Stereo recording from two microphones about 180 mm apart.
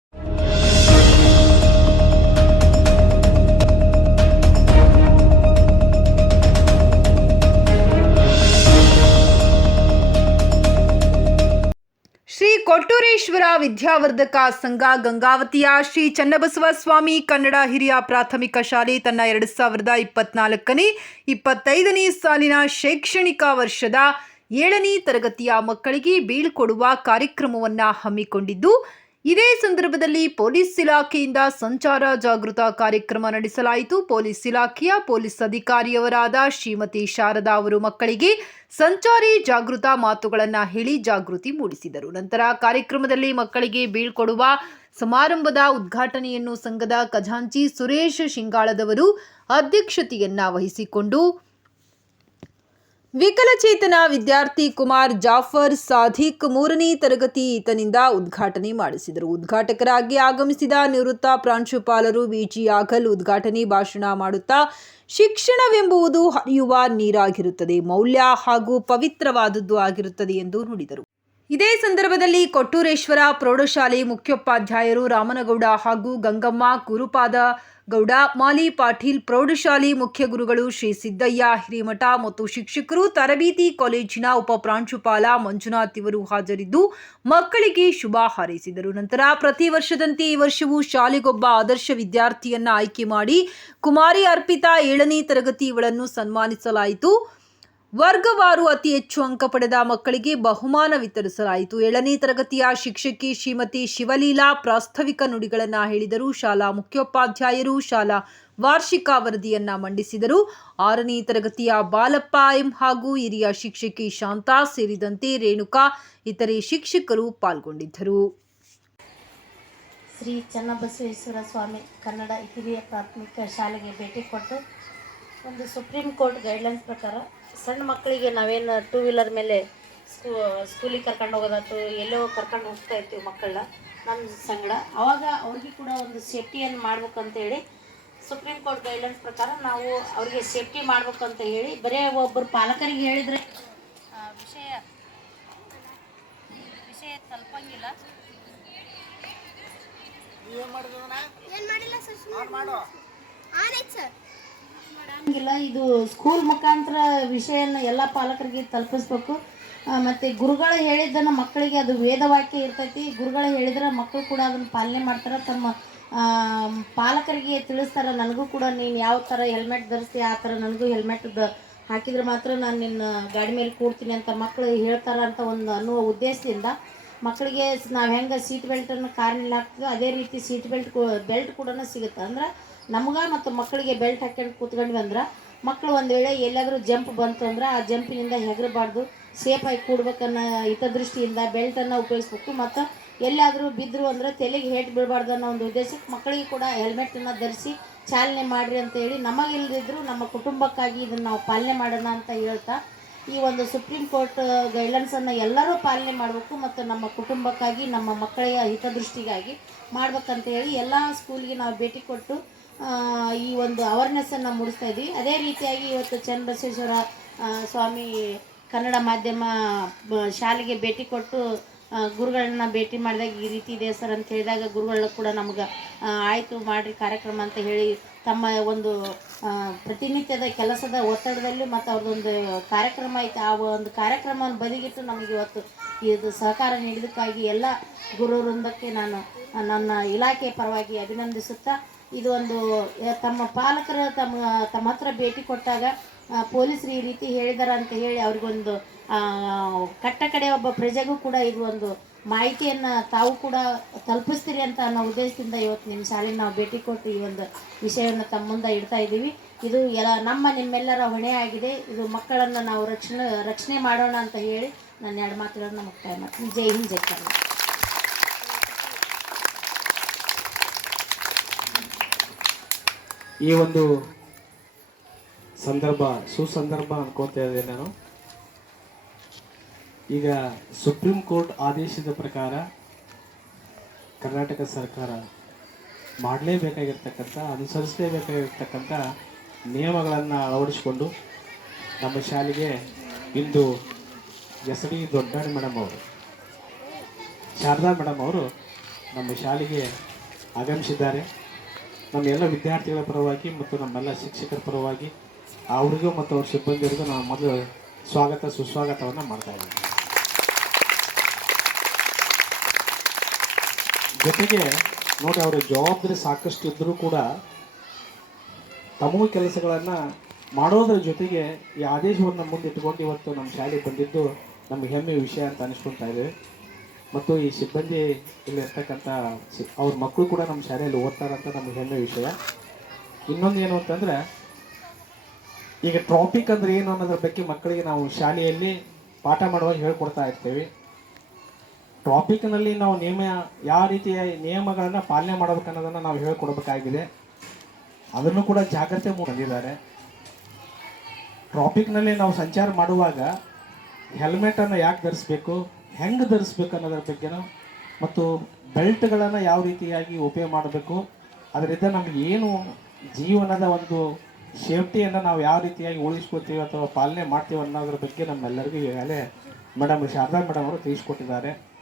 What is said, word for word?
ಶ್ರೀ ಕೊಟ್ಟೂರೇಶ್ವರ ವಿದ್ಯಾವರ್ಧಕ ಸಂಘ ಗಂಗಾವತಿಯ ಶ್ರೀ ಚನ್ನಬಸವ ಸ್ವಾಮಿ ಕನ್ನಡ ಹಿರಿಯ ಪ್ರಾಥಮಿಕ ಶಾಲೆ ತನ್ನ ಎರಡು ಸಾವಿರದ ಇಪ್ಪತ್ನಾಲ್ಕನೇ ಇಪ್ಪತ್ತೈದನೇ ಸಾಲಿನ ಶೈಕ್ಷಣಿಕ ವರ್ಷದ ಏಳನೇ ತರಗತಿಯ ಮಕ್ಕಳಿಗೆ ಬೀಳ್ಕೊಡುವ ಕಾರ್ಯಕ್ರಮವನ್ನು ಹಮ್ಮಿಕೊಂಡಿದ್ದು, ಇದೇ ಸಂದರ್ಭದಲ್ಲಿ ಪೊಲೀಸ್ ಇಲಾಖೆಯಿಂದ ಸಂಚಾರ ಜಾಗೃತ ಕಾರ್ಯಕ್ರಮ ನಡೆಸಲಾಯಿತು. ಪೊಲೀಸ್ ಇಲಾಖೆಯ ಪೊಲೀಸ್ ಅಧಿಕಾರಿಯವರಾದ ಶ್ರೀಮತಿ ಶಾರದಾ ಅವರು ಮಕ್ಕಳಿಗೆ ಸಂಚಾರಿ ಜಾಗೃತ ಮಾತುಗಳನ್ನು ಹೇಳಿ ಜಾಗೃತಿ ಮೂಡಿಸಿದರು. ನಂತರ ಕಾರ್ಯಕ್ರಮದಲ್ಲಿ ಮಕ್ಕಳಿಗೆ ಬೀಳ್ಕೊಡುವ ಸಮಾರಂಭದ ಉದ್ಘಾಟನೆಯನ್ನು ಸಂಘದ ಖಜಾಂಚಿ ಸುರೇಶ್ ಶಿಂಗಾಳದವರು ಅಧ್ಯಕ್ಷತೆಯನ್ನ ವಹಿಸಿಕೊಂಡು ವಿಕಲಚೇತನ ವಿದ್ಯಾರ್ಥಿ ಕುಮಾರ್ ಜಾಫರ್ ಸಾಧಿಕ್ ಮೂರನೇ ತರಗತಿ ಈತನಿಂದ ಉದ್ಘಾಟನೆ ಮಾಡಿಸಿದರು. ಉದ್ಘಾಟಕರಾಗಿ ಆಗಮಿಸಿದ ನಿವೃತ್ತ ಪ್ರಾಂಶುಪಾಲರು ವಿಜಿ ಆಗಲ್ ಉದ್ಘಾಟನೆ ಭಾಷಣ ಮಾಡುತ್ತಾ, ಶಿಕ್ಷಣವೆಂಬುದು ಹರಿಯುವ ನೀರಾಗಿರುತ್ತದೆ, ಮೌಲ್ಯ ಹಾಗೂ ಪವಿತ್ರವಾದದ್ದು ಆಗಿರುತ್ತದೆ ಎಂದು ನುಡಿದರು. ಇದೇ ಸಂದರ್ಭದಲ್ಲಿ ಕೊಟ್ಟೂರೇಶ್ವರ ಪ್ರೌಢಶಾಲೆ ಮುಖ್ಯೋಪಾಧ್ಯಾಯರು ರಾಮನಗೌಡ ಹಾಗೂ ಗಂಗಮ್ಮ ಗುರುಪಾದ ಗೌಡ, ಮಾಲಿ ಪಾಟೀಲ್, ಪ್ರೌಢಶಾಲೆ ಮುಖ್ಯ ಗುರುಗಳು ಶ್ರೀ ಸಿದ್ದಯ್ಯ ಹಿರೇಮಠ ಮತ್ತು ಶಿಕ್ಷಕರು, ತರಬೇತಿ ಕಾಲೇಜಿನ ಉಪ ಪ್ರಾಂಶುಪಾಲ ಮಂಜುನಾಥ್ ಇವರು ಹಾಜರಿದ್ದು ಮಕ್ಕಳಿಗೆ ಶುಭ ಹಾರೈಸಿದರು. ನಂತರ ಪ್ರತಿ ವರ್ಷದಂತೆ ಈ ವರ್ಷವೂ ಶಾಲೆಗೊಬ್ಬ ಆದರ್ಶ ವಿದ್ಯಾರ್ಥಿಯನ್ನ ಆಯ್ಕೆ ಮಾಡಿ ಕುಮಾರಿ ಅರ್ಪಿತಾ ಏಳನೇ ತರಗತಿ ಇವಳನ್ನು ಸನ್ಮಾನಿಸಲಾಯಿತು. ವರ್ಗವಾರು ಅತಿ ಹೆಚ್ಚು ಅಂಕ ಪಡೆದ ಮಕ್ಕಳಿಗೆ ಬಹುಮಾನ ವಿತರಿಸಲಾಯಿತು. ಏಳನೇ ತರಗತಿಯ ಶಿಕ್ಷಕಿ ಶ್ರೀಮತಿ ಶಿವಲೀಲಾ ಪ್ರಾಸ್ತಾವಿಕ ನುಡಿಗಳನ್ನು ಹೇಳಿದರು. ಶಾಲಾ ಮುಖ್ಯೋಪಾಧ್ಯಾಯರು ಶಾಲಾ ವಾರ್ಷಿಕ ವರದಿಯನ್ನ ಮಂಡಿಸಿದರು. ಆರನೇ ತರಗತಿಯ ಬಾಲಪ್ಪ ಎಂ ಹಾಗೂ ಹಿರಿಯ ಶಿಕ್ಷಕಿ ಶಾಂತಾ ಸೇರಿದಂತೆ ರೇಣುಕಾ ಇತರೆ ಶಿಕ್ಷಕರು ಪಾಲ್ಗೊಂಡಿದ್ದರು. ಶ್ರೀ ಚನ್ನಬಸವೇಶ್ವರ ಸ್ವಾಮಿ ಕನ್ನಡ ಹಿರಿಯ ಪ್ರಾಥಮಿಕ ಶಾಲೆಗೆ ಭೇಟಿ ಕೊಟ್ಟು ಒಂದು ಸುಪ್ರೀಂ ಕೋರ್ಟ್ ಗೈಡ್ಲೈನ್ಸ್ ಪ್ರಕಾರ ಸಣ್ಣ ಮಕ್ಕಳಿಗೆ ನಾವೇನು ಟೂ ವೀಲರ್ ಮೇಲೆ ಸ್ಕೂ ಸ್ಕೂಲಿಗೆ ಕರ್ಕೊಂಡು ಹೋಗೋದಾಯ್ತು, ಎಲ್ಲೋ ಕರ್ಕೊಂಡು ಹೋಗ್ತಾ ಇರ್ತೀವಿ ಮಕ್ಕಳನ್ನ ನಮ್ಮ ಸಂಗಡ, ಆವಾಗ ಅವ್ರಿಗೆ ಕೂಡ ಒಂದು ಸೇಫ್ಟಿಯನ್ನು ಮಾಡ್ಬೇಕಂತೇಳಿ ಸುಪ್ರೀಂ ಕೋರ್ಟ್ ಗೈಡ್ಲೈನ್ಸ್ ಪ್ರಕಾರ ನಾವು ಅವರಿಗೆ ಸೇಫ್ಟಿ ಮಾಡ್ಬೇಕಂತ ಹೇಳಿ ಬರೀ ಒಬ್ಬರು ಪಾಲಕರಿಗೆ ಹೇಳಿದರೆ ವಿಷಯ ವಿಷಯ ತಲುಪಂಗಿಲ್ಲ. ಮಾಡಂಗಿಲ್ಲ. ಇದು ಸ್ಕೂಲ್ ಮುಖಾಂತರ ವಿಷಯನ ಎಲ್ಲ ಪಾಲಕರಿಗೆ ತಲುಪಿಸ್ಬೇಕು. ಮತ್ತು ಗುರುಗಳು ಹೇಳಿದ್ದನ್ನು ಮಕ್ಕಳಿಗೆ ಅದು ವೇದವಾಕ್ಯ ಇರ್ತೈತಿ. ಗುರುಗಳು ಹೇಳಿದ್ರೆ ಮಕ್ಕಳು ಕೂಡ ಅದನ್ನು ಪಾಲನೆ ಮಾಡ್ತಾರೆ, ತಮ್ಮ ಪಾಲಕರಿಗೆ ತಿಳಿಸ್ತಾರೆ. ನನಗೂ ಕೂಡ ನೀನು ಯಾವ ಥರ ಹೆಲ್ಮೆಟ್ ಧರಿಸಿ ಆ ಥರ ನನಗೂ ಹೆಲ್ಮೆಟ್ ದ ಹಾಕಿದ್ರೆ ಮಾತ್ರ ನಾನು ನಿನ್ನ ಗಾಡಿ ಮೇಲೆ ಕೂಡ್ತೀನಿ ಅಂತ ಮಕ್ಕಳು ಹೇಳ್ತಾರೆ ಅಂತ ಒಂದು ಅನ್ನುವ ಉದ್ದೇಶದಿಂದ ಮಕ್ಕಳಿಗೆ ನಾವು ಹೆಂಗೆ ಸೀಟ್ ಬೆಲ್ಟನ್ನು ಕಾರಿನಲ್ಲಿ ಹಾಕ್ತೀವಿ ಅದೇ ರೀತಿ ಸೀಟ್ ಬೆಲ್ಟ್ ಬೆಲ್ಟ್ ಕೂಡ ಸಿಗುತ್ತೆ. ಅಂದ್ರೆ ನಮ್ಗೆ ಮತ್ತು ಮಕ್ಕಳಿಗೆ ಬೆಲ್ಟ್ ಹಾಕ್ಕೊಂಡು ಕೂತ್ಕೊಂಡ್ವಿ ಅಂದ್ರೆ ಮಕ್ಕಳು ಒಂದು ವೇಳೆ ಎಲ್ಲಾದರೂ ಜಂಪ್ ಬಂತು ಅಂದ್ರೆ ಆ ಜಂಪಿನಿಂದ ಹೆಗರಬಾರ್ದು, ಸೇಫಾಗಿ ಕೂಡ್ಬೇಕನ್ನೋ ಹಿತದೃಷ್ಟಿಯಿಂದ ಬೆಲ್ಟನ್ನು ಉಪಯೋಗಿಸ್ಬೇಕು. ಮತ್ತು ಎಲ್ಲಾದರೂ ಬಿದ್ದರು ಅಂದರೆ ತಲೆಗೆ ಹೇಟ್ ಬೀಳಬಾರ್ದು ಅನ್ನೋ ಒಂದು ಉದ್ದೇಶಕ್ಕೆ ಮಕ್ಕಳಿಗೆ ಕೂಡ ಹೆಲ್ಮೆಟನ್ನು ಧರಿಸಿ ಚಾಲನೆ ಮಾಡಿರಿ ಅಂತ ಹೇಳಿ, ನಮಗಿಲ್ಲದಿದ್ದರೂ ನಮ್ಮ ಕುಟುಂಬಕ್ಕಾಗಿ ಇದನ್ನು ನಾವು ಪಾಲನೆ ಮಾಡೋಣ ಅಂತ ಹೇಳ್ತಾ ಈ ಒಂದು ಸುಪ್ರೀಂ ಕೋರ್ಟ್ ಗೈಡ್ಲೈನ್ಸನ್ನು ಎಲ್ಲರೂ ಪಾಲನೆ ಮಾಡಬೇಕು ಮತ್ತು ನಮ್ಮ ಕುಟುಂಬಕ್ಕಾಗಿ ನಮ್ಮ ಮಕ್ಕಳ ಹಿತದೃಷ್ಟಿಗಾಗಿ ಮಾಡ್ಬೇಕಂತೇಳಿ ಎಲ್ಲ ಸ್ಕೂಲ್ಗೆ ನಾವು ಭೇಟಿ ಕೊಟ್ಟು ಈ ಒಂದು ಅವೇರ್ನೆಸ್ಸನ್ನು ಮೂಡಿಸ್ತಾ ಇದ್ವಿ. ಅದೇ ರೀತಿಯಾಗಿ ಇವತ್ತು ಚನ್ನಬಸವೇಶ್ವರ ಸ್ವಾಮಿ ಕನ್ನಡ ಮಾಧ್ಯಮ ಶಾಲೆಗೆ ಭೇಟಿ ಕೊಟ್ಟು ಗುರುಗಳನ್ನ ಭೇಟಿ ಮಾಡಿದಾಗ ಈ ರೀತಿ ಇದೆ ಸರ್ ಅಂತ ಹೇಳಿದಾಗ ಗುರುಗಳು ಕೂಡ ನಮ್ಗೆ ಆಯಿತು ಮಾಡಿರಿ ಕಾರ್ಯಕ್ರಮ ಅಂತ ಹೇಳಿ ತಮ್ಮ ಒಂದು ಪ್ರತಿನಿತ್ಯದ ಕೆಲಸದ ಒತ್ತಡದಲ್ಲಿ ಮತ್ತು ಅವ್ರದ್ದೊಂದು ಕಾರ್ಯಕ್ರಮ ಐತೆ ಆ ಒಂದು ಕಾರ್ಯಕ್ರಮವನ್ನು ಬದಿಗಿಟ್ಟು ನಮಗೆ ಇವತ್ತು ಇದು ಸಹಕಾರ ನೀಡಿದ್ದಕ್ಕಾಗಿ ಎಲ್ಲ ಗುರು ವೃಂದಕ್ಕೆ ನಾನು ನನ್ನ ಇಲಾಖೆ ಪರವಾಗಿ ಅಭಿನಂದಿಸುತ್ತಾ, ಇದು ಒಂದು ತಮ್ಮ ಪಾಲಕರು ತಮ್ಮ ತಮ್ಮ ಹತ್ರ ಭೇಟಿ ಕೊಟ್ಟಾಗ ಪೊಲೀಸರು ಈ ರೀತಿ ಹೇಳಿದಾರ ಅಂತ ಹೇಳಿ ಅವ್ರಿಗೊಂದು ಕಟ್ಟ ಕಡೆ ಒಬ್ಬ ಪ್ರಜೆಗೂ ಕೂಡ ಇದು ಒಂದು ಮಾಹಿತಿಯನ್ನು ತಾವು ಕೂಡ ತಲುಪಿಸ್ತೀರಿ ಅಂತ ಅನ್ನೋ ಉದ್ದೇಶದಿಂದ ಇವತ್ತು ನಿಮ್ಮ ಶಾಲೆಗೆ ನಾವು ಭೇಟಿ ಕೊಟ್ಟು ಈ ಒಂದು ವಿಷಯವನ್ನು ತಮ್ಮ ಮುಂದೆ ಇಡ್ತಾ ಇದ್ದೀವಿ. ಇದು ಎಲ್ಲ ನಮ್ಮ ನಿಮ್ಮೆಲ್ಲರ ಹೊಣೆ ಆಗಿದೆ. ಇದು ಮಕ್ಕಳನ್ನು ನಾವು ರಕ್ಷಣೆ ರಕ್ಷಣೆ ಮಾಡೋಣ ಅಂತ ಹೇಳಿ ನನ್ನ ಎರಡು ಮಾತುಗಳನ್ನು ಮುಕ್ತಾಯ ಮಾಡ್ತೀನಿ. ಜೈ ಹಿಂದ್, ಜೈ ಕರ್ನಾಟಕ. ಈ ಒಂದು ಸಂದರ್ಭ ಸುಸಂದರ್ಭ ಅನ್ಕೋತಾ ಇದ್ದೆ ನಾನು. ಈಗ ಸುಪ್ರೀಂ ಕೋರ್ಟ್ ಆದೇಶದ ಪ್ರಕಾರ ಕರ್ನಾಟಕ ಸರ್ಕಾರ ಮಾಡಲೇಬೇಕಾಗಿರ್ತಕ್ಕಂಥ ಅನುಸರಿಸಲೇಬೇಕಾಗಿರ್ತಕ್ಕಂಥ ನಿಯಮಗಳನ್ನು ಅಳವಡಿಸಿಕೊಂಡು ನಮ್ಮ ಶಾಲೆಗೆ ಇಂದು ಎಸ್ ಡಿ ದೊಡ್ಡಾಣಿ ಮೇಡಮ್ ಅವರು, ಶಾರದಾ ಮೇಡಮ್ ಅವರು ನಮ್ಮ ಶಾಲೆಗೆ ಆಗಮಿಸಿದ್ದಾರೆ. ನಮ್ಮ ಎಲ್ಲ ವಿದ್ಯಾರ್ಥಿಗಳ ಪರವಾಗಿ ಮತ್ತು ನಮ್ಮೆಲ್ಲ ಶಿಕ್ಷಕರ ಪರವಾಗಿ ಅವರಿಗೂ ಮತ್ತು ಅವ್ರ ಸಿಬ್ಬಂದಿಗಳಿಗೂ ನಾವು ಮೊದಲು ಸ್ವಾಗತ ಸುಸ್ವಾಗತವನ್ನು ಮಾಡ್ತಾ ಇದ್ದೀವಿ. ಜೊತೆಗೆ ನೋಡಿ, ಅವರ ಜವಾಬ್ದಾರಿ ಸಾಕಷ್ಟು ಇದ್ದರೂ ಕೂಡ ತಮ್ಮ ಕೆಲಸಗಳನ್ನು ಮಾಡೋದ್ರ ಜೊತೆಗೆ ಈ ಆದೇಶವನ್ನು ಮುಂದಿಟ್ಟುಕೊಂಡು ಇವತ್ತು ನಮ್ಮ ಶಾಲೆಗೆ ಬಂದಿದ್ದು ನಮಗೆ ಹೆಮ್ಮೆಯ ವಿಷಯ ಅಂತ ಅನಿಸ್ಕೊಳ್ತಾ ಇದ್ದೇವೆ. ಮತ್ತು ಈ ಸಿಬ್ಬಂದಿ ಇಲ್ಲಿರ್ತಕ್ಕಂಥ ಅವ್ರ ಮಕ್ಕಳು ಕೂಡ ನಮ್ಮ ಶಾಲೆಯಲ್ಲಿ ಓದ್ತಾರಂತ ನಮಗೆ ಹೆಮ್ಮೆಯ ವಿಷಯ. ಇನ್ನೊಂದು ಏನು ಅಂತಂದರೆ, ಈಗ ಟ್ರಾಫಿಕ್ ಅಂದರೆ ಏನು ಅನ್ನೋದ್ರ ಬಗ್ಗೆ ಮಕ್ಕಳಿಗೆ ನಾವು ಶಾಲೆಯಲ್ಲಿ ಪಾಠ ಮಾಡುವಾಗ ಹೇಳ್ಕೊಡ್ತಾ ಇರ್ತೇವೆ. ಟ್ರಾಫಿಕ್ನಲ್ಲಿ ನಾವು ನಿಯಮ ಯಾವ ರೀತಿಯ ನಿಯಮಗಳನ್ನು ಪಾಲನೆ ಮಾಡಬೇಕು ಅನ್ನೋದನ್ನು ನಾವು ಹೇಳ್ಕೊಡ್ಬೇಕಾಗಿದೆ. ಅದನ್ನು ಕೂಡ ಜಾಗ್ರತೆ ಬಂದಿದ್ದಾರೆ. ಟ್ರಾಫಿಕ್ನಲ್ಲಿ ನಾವು ಸಂಚಾರ ಮಾಡುವಾಗ ಹೆಲ್ಮೆಟನ್ನು ಯಾಕೆ ಧರಿಸ್ಬೇಕು, ಹೆಂಗೆ ಧರಿಸ್ಬೇಕು ಅನ್ನೋದ್ರ ಬಗ್ಗೆನೂ, ಮತ್ತು ಬೆಲ್ಟ್ಗಳನ್ನು ಯಾವ ರೀತಿಯಾಗಿ ಉಪಯೋಗ ಮಾಡಬೇಕು, ಅದರಿಂದ ನಮಗೆ ಏನು ಜೀವನದ ಒಂದು ಸೇಫ್ಟಿಯನ್ನು ನಾವು ಯಾವ ರೀತಿಯಾಗಿ ಉಳಿಸ್ಕೊತೀವಿ ಅಥವಾ ಪಾಲನೆ ಮಾಡ್ತೀವಿ ಅನ್ನೋದ್ರ ಬಗ್ಗೆ ನಮ್ಮೆಲ್ಲರಿಗೂ ಈಗಾಗಲೇ ಮೇಡಮ್ ಶಾರದಾ ಮೇಡಮ್ ಅವರು ತಿಳಿಸ್ಕೊಟ್ಟಿದ್ದಾರೆ.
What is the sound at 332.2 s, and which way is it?
Speech, 25° left (ahead or behind).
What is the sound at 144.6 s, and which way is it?
Speech, 5° right (ahead or behind).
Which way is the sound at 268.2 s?
50° left (ahead or behind).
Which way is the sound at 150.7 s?
30° right (ahead or behind).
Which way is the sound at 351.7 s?
15° left (ahead or behind).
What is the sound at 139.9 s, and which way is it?
A woman's voice, 50° left (ahead or behind).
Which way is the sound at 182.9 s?
20° left (ahead or behind).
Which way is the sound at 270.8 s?
15° right (ahead or behind).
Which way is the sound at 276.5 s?
10° left (ahead or behind).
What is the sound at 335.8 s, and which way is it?
Speech, 15° left (ahead or behind).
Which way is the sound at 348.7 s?
15° left (ahead or behind).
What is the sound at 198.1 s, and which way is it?
Speech, 20° left (ahead or behind).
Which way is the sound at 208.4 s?
20° left (ahead or behind).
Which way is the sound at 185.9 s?
20° left (ahead or behind).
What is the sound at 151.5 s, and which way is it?
Speech, 60° left (ahead or behind).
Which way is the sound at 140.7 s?
30° left (ahead or behind).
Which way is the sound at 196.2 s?
20° left (ahead or behind).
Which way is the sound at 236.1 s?
20° left (ahead or behind).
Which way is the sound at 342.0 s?
20° left (ahead or behind).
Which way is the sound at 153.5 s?
55° left (ahead or behind).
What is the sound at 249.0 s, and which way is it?
A woman's voice, centre (ahead or behind).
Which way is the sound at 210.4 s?
20° left (ahead or behind).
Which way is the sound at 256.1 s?
20° left (ahead or behind).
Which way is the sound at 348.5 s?
20° left (ahead or behind).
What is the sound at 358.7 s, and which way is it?
Speech, 20° left (ahead or behind).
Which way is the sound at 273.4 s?
10° left (ahead or behind).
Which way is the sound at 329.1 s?
15° left (ahead or behind).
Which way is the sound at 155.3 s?
20° left (ahead or behind).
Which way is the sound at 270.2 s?
10° right (ahead or behind).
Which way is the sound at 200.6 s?
20° left (ahead or behind).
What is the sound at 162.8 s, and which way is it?
A woman's voice, 20° left (ahead or behind).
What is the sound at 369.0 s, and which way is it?
Speech, 15° left (ahead or behind).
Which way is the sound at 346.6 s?
15° left (ahead or behind).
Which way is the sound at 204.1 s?
25° left (ahead or behind).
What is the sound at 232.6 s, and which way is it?
A woman's voice, 20° left (ahead or behind).